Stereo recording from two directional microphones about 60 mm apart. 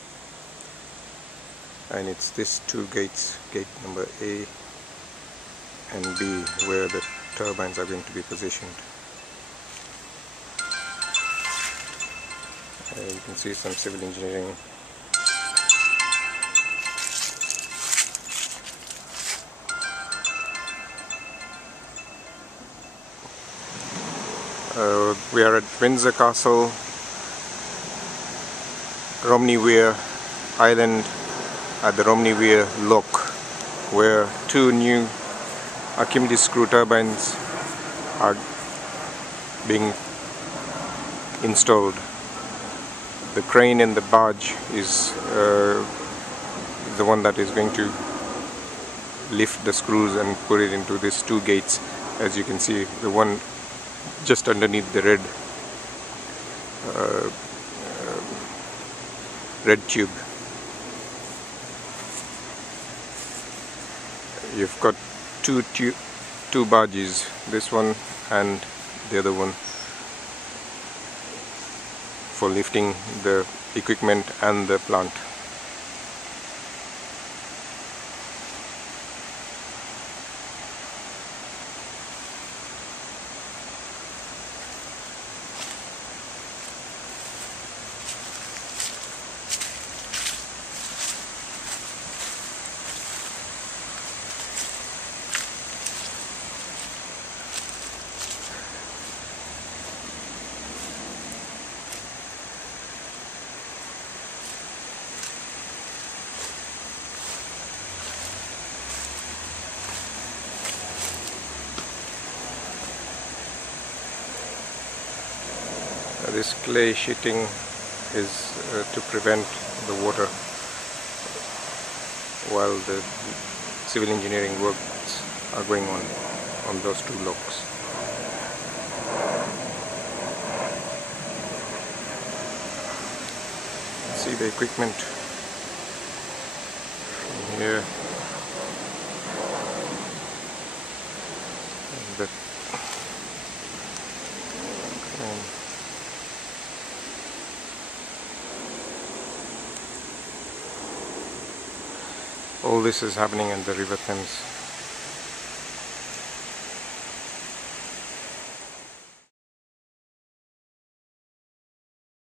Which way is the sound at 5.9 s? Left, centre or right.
Centre.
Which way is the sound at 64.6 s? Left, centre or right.
Centre.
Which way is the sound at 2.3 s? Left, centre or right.
Left.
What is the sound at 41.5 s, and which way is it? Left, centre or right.
Speech, centre.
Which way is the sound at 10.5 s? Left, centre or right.
Centre.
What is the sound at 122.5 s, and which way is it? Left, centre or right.
Speech, centre.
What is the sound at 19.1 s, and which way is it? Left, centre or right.
Wind chime, centre.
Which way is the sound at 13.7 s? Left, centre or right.
Centre.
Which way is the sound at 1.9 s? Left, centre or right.
Centre.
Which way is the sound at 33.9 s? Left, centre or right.
Centre.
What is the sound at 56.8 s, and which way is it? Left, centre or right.
Speech, centre.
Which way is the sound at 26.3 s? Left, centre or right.
Right.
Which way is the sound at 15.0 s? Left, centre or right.
Centre.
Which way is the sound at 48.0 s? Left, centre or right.
Right.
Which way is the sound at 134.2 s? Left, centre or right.
Centre.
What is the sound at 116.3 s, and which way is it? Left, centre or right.
Speech, centre.